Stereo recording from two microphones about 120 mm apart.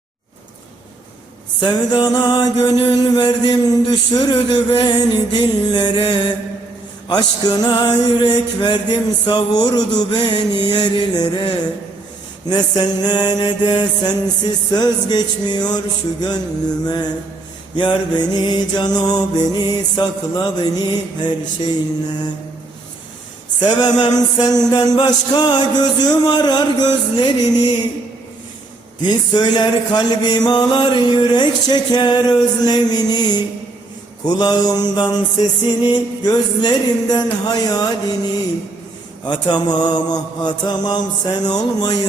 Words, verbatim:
Sevdana gönül verdim, düşürdü beni dillere. Aşkına yürek verdim, savurdu beni yerlere. Ne senle ne de sensiz söz geçmiyor şu gönlüme. Yar beni, cano beni, sakla beni her şeyinle. Sevemem senden başka, gözüm arar gözlerini. Dil söyler kalbim ağlar, yürek çeker özlemini. Kulağımdan sesini, gözlerimden hayalini. Atamam, atamam sen olmayın.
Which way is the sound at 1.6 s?
35° left (ahead or behind).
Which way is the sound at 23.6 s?
35° left (ahead or behind).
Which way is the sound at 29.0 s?
35° left (ahead or behind).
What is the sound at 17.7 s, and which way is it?
Music, 35° left (ahead or behind).